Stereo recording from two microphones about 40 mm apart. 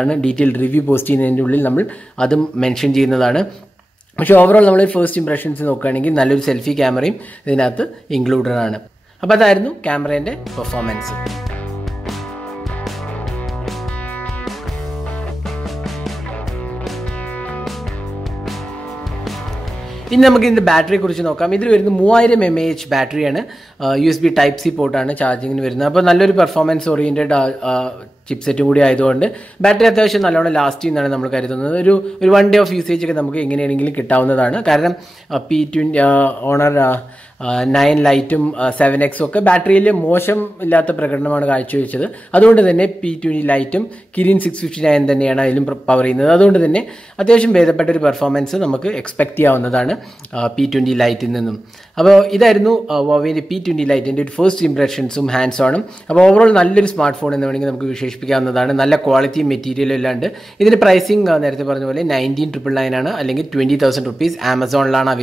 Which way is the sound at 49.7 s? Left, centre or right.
Left.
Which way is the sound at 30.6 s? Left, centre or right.
Centre.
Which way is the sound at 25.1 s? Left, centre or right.
Left.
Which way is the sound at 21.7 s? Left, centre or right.
Left.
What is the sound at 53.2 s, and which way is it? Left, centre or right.
Speech, centre.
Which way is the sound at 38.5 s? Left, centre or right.
Left.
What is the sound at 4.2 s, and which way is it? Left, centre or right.
Speech, left.